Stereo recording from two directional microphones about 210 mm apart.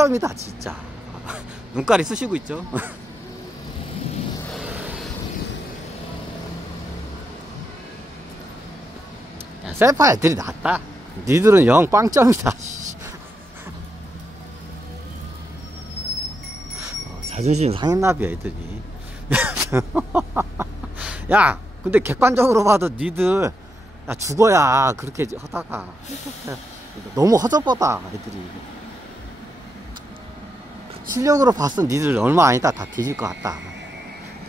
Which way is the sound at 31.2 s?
15° right (ahead or behind).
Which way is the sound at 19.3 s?
10° right (ahead or behind).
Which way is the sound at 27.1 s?
15° right (ahead or behind).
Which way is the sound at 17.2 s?
30° right (ahead or behind).